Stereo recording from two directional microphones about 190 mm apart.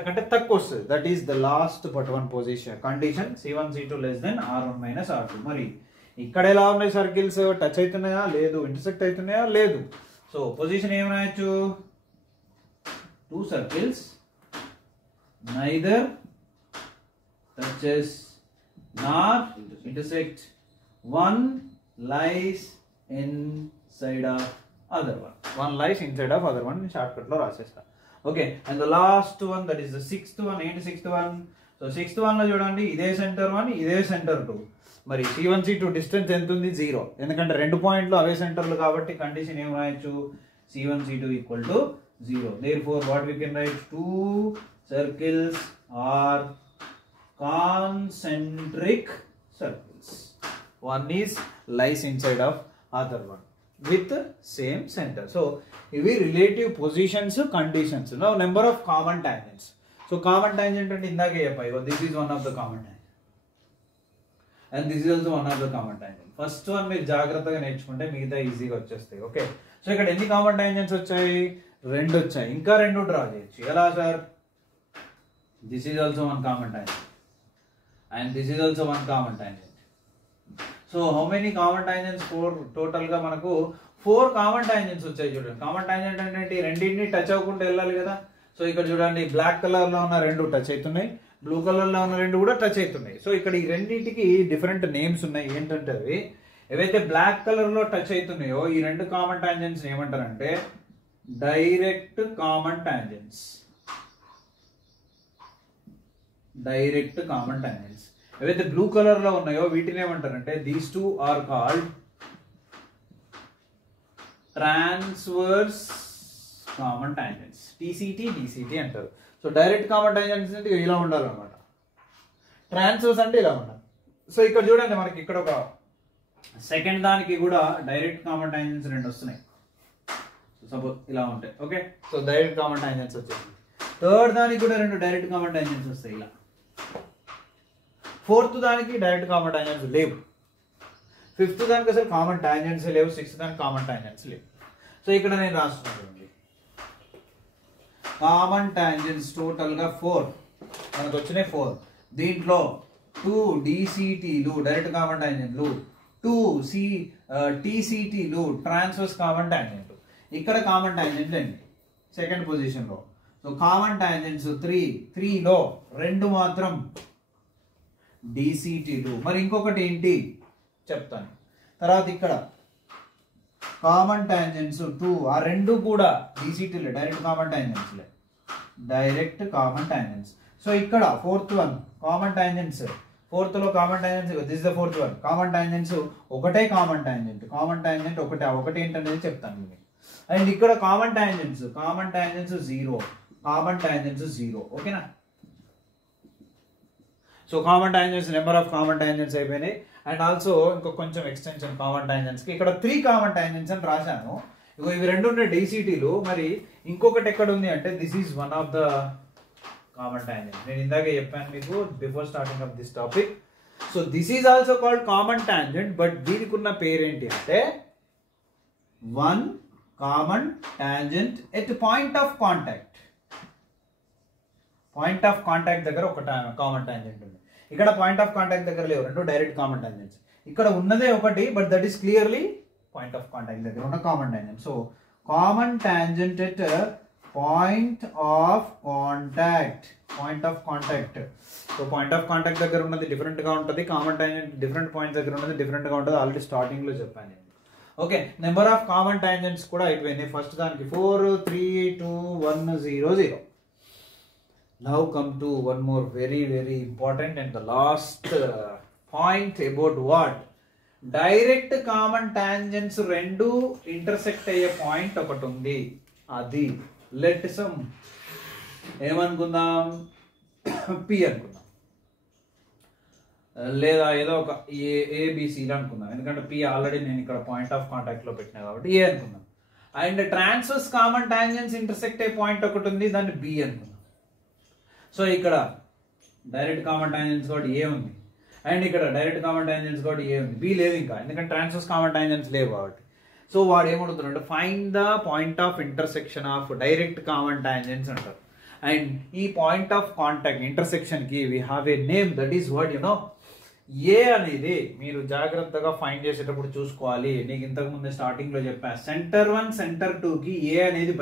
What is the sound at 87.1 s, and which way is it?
A man's voice, centre (ahead or behind).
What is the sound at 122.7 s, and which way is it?
Speech, 5° left (ahead or behind).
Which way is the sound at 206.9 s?
10° left (ahead or behind).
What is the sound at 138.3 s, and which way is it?
Speech, 5° left (ahead or behind).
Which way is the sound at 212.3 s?
Centre (ahead or behind).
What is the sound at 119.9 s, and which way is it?
Speech, 10° left (ahead or behind).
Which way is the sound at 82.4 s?
5° left (ahead or behind).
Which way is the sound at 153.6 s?
15° left (ahead or behind).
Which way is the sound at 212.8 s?
10° left (ahead or behind).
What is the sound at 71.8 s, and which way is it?
A man's voice, 20° left (ahead or behind).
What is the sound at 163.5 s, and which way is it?
Speech, 15° left (ahead or behind).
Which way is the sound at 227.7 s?
15° left (ahead or behind).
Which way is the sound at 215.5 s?
10° left (ahead or behind).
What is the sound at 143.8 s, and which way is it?
Speech, 15° left (ahead or behind).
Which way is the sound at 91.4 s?
5° left (ahead or behind).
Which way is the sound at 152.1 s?
15° left (ahead or behind).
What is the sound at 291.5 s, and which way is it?
Speech, 10° left (ahead or behind).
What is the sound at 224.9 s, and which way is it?
Speech, 10° left (ahead or behind).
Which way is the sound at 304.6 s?
10° left (ahead or behind).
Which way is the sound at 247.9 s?
15° left (ahead or behind).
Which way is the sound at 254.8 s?
20° left (ahead or behind).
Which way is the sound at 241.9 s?
20° left (ahead or behind).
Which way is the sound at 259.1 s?
10° left (ahead or behind).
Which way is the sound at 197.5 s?
Centre (ahead or behind).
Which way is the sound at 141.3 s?
10° left (ahead or behind).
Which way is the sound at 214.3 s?
15° left (ahead or behind).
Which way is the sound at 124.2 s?
10° left (ahead or behind).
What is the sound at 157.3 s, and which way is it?
Speech, 15° left (ahead or behind).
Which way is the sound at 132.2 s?
10° left (ahead or behind).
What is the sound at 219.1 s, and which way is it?
Speech, 15° left (ahead or behind).